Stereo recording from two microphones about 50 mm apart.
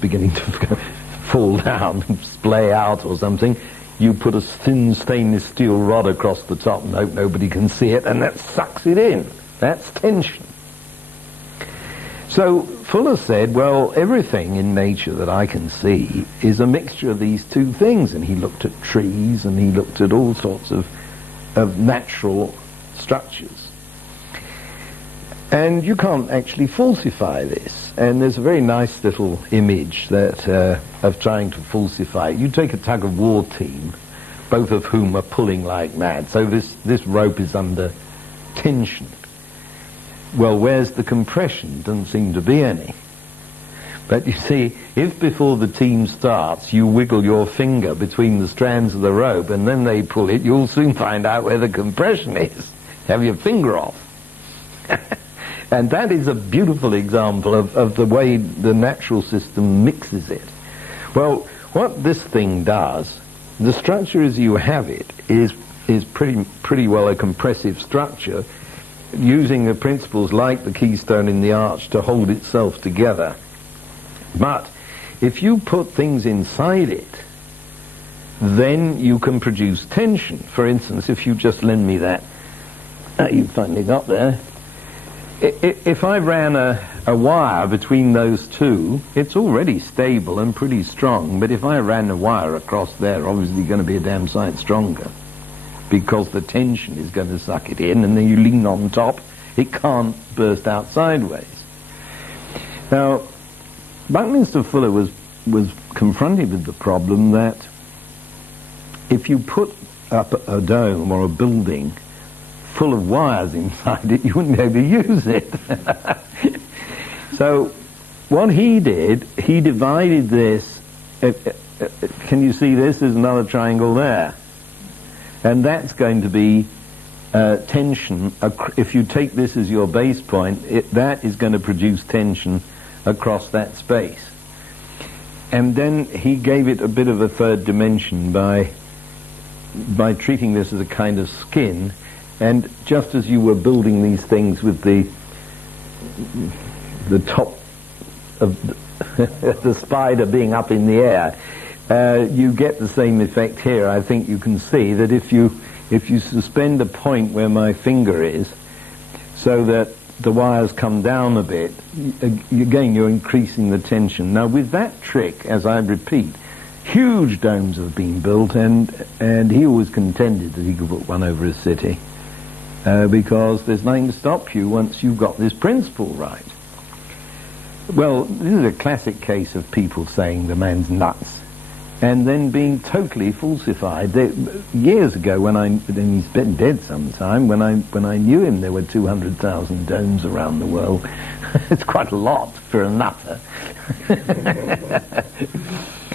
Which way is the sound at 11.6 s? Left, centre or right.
Right.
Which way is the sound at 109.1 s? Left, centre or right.
Right.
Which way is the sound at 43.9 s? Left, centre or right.
Right.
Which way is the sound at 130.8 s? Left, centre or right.
Right.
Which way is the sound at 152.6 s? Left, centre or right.
Right.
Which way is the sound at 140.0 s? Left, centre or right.
Right.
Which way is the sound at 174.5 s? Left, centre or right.
Right.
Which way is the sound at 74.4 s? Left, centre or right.
Right.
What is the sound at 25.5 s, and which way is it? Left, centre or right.
A man's voice, right.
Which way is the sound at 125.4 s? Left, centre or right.
Right.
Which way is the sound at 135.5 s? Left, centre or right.
Right.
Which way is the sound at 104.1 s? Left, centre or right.
Right.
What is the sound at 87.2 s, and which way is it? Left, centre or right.
Speech, right.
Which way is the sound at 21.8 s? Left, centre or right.
Right.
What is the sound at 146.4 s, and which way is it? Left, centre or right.
Speech, right.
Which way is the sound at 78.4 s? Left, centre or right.
Right.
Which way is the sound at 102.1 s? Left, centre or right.
Right.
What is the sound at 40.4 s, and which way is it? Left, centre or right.
A man's voice, right.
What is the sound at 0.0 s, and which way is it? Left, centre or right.
Speech, right.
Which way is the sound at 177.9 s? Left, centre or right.
Right.